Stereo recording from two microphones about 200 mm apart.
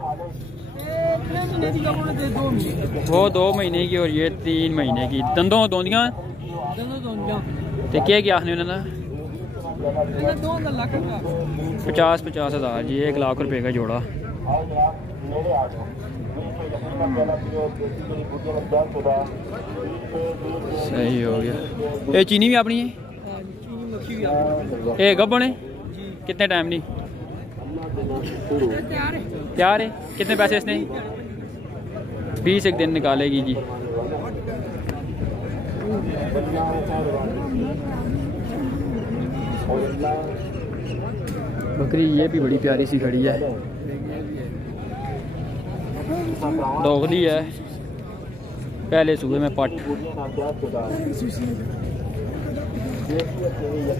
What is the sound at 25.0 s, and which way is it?
Speech, 5° right (ahead or behind).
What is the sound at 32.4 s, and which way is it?
Speech, 5° right (ahead or behind).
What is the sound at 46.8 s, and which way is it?
Speech, centre (ahead or behind).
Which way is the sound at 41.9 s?
15° right (ahead or behind).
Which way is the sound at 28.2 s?
65° right (ahead or behind).